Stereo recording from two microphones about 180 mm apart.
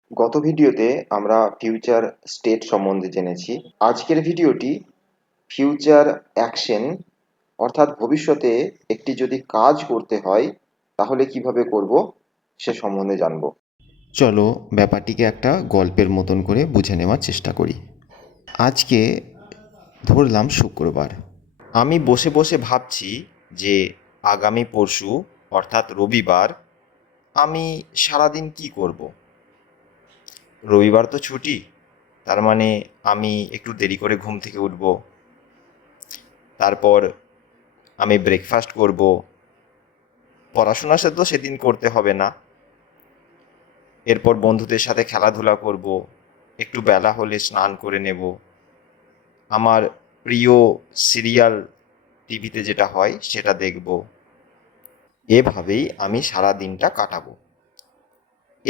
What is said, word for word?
গত ভিডিওতে আমরা ফিউচার স্টেট সম্বন্ধে জেনেছি। আজকের ভিডিওটি ফিউচার অ্যাকশন, অর্থাৎ ভবিষ্যতে একটি যদি কাজ করতে হয় তাহলে কিভাবে করব সে সম্বন্ধে জানব। চলো ব্যাপারটিকে একটা গল্পের মতন করে বুঝে নেওয়ার চেষ্টা করি। আজকে ধরলাম শুক্রবার। আমি বসে বসে ভাবছি যে আগামী পরশু অর্থাৎ রবিবার আমি সারাদিন কি করব। রবিবার তো ছুটি, তার মানে আমি একটু দেরি করে ঘুম থেকে উঠব, তারপর আমি ব্রেকফাস্ট করব। পড়াশোনা সে তো সেদিন করতে হবে না। এরপর বন্ধুদের সাথে খেলাধুলা করব, একটু বেলা হলে স্নান করে নেব, আমার প্রিয় সিরিয়াল টিভিতে যেটা হয় সেটা দেখব। এভাবেই আমি সারা দিনটা কাটাবো।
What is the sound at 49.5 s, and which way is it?
Speech, 50° left (ahead or behind).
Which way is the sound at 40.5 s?
50° left (ahead or behind).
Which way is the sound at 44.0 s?
50° left (ahead or behind).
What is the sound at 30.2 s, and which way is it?
A man's voice, 45° left (ahead or behind).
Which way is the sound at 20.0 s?
50° left (ahead or behind).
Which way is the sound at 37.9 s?
50° left (ahead or behind).